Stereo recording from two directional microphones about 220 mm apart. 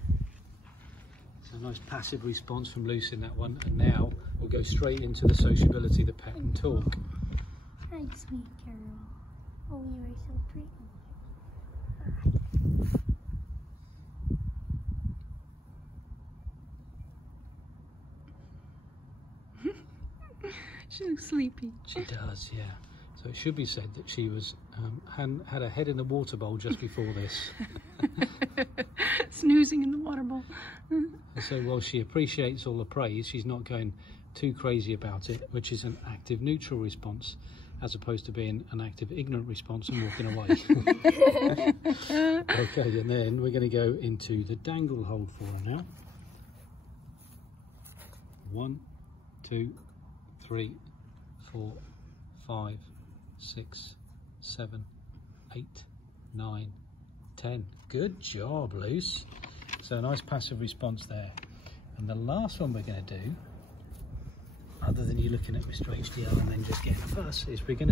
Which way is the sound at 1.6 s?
10° left (ahead or behind).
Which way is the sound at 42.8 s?
25° left (ahead or behind).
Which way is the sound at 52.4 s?
25° left (ahead or behind).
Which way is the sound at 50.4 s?
30° left (ahead or behind).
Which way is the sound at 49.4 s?
35° left (ahead or behind).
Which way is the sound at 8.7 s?
Centre (ahead or behind).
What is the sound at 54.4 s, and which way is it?
Speech, 25° left (ahead or behind).